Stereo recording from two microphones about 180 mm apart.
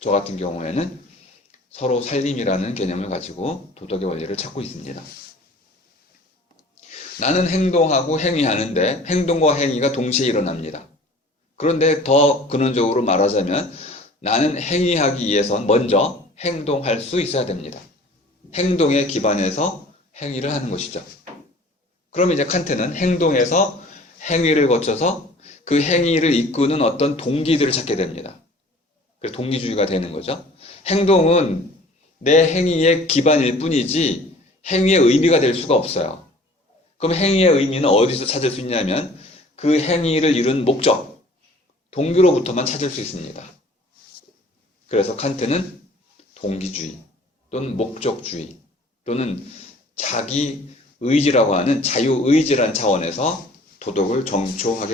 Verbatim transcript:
저 같은 경우에는 서로 살림이라는 개념을 가지고 도덕의 원리를 찾고 있습니다. 나는 행동하고 행위하는데 행동과 행위가 동시에 일어납니다. 그런데 더 근원적으로 말하자면 나는 행위하기 위해선 먼저 행동할 수 있어야 됩니다. 행동에 기반해서 행위를 하는 것이죠. 그럼 이제 칸트는 행동에서 행위를 거쳐서 그 행위를 이끄는 어떤 동기들을 찾게 됩니다. 그래서 동기주의가 되는 거죠. 행동은 내 행위의 기반일 뿐이지 행위의 의미가 될 수가 없어요. 그럼 행위의 의미는 어디서 찾을 수 있냐면 그 행위를 이룬 목적, 동기로부터만 찾을 수 있습니다. 그래서 칸트는 동기주의 또는 목적주의 또는 자기 의지라고 하는 자유의지라는 차원에서 도덕을 정초하게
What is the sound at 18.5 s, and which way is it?
Speech, 35° left (ahead or behind).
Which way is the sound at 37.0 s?
35° left (ahead or behind).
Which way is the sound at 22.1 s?
40° left (ahead or behind).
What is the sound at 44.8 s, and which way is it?
A man's voice, 35° left (ahead or behind).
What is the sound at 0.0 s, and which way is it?
Speech, 35° left (ahead or behind).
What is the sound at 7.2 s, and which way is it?
Speech, 40° left (ahead or behind).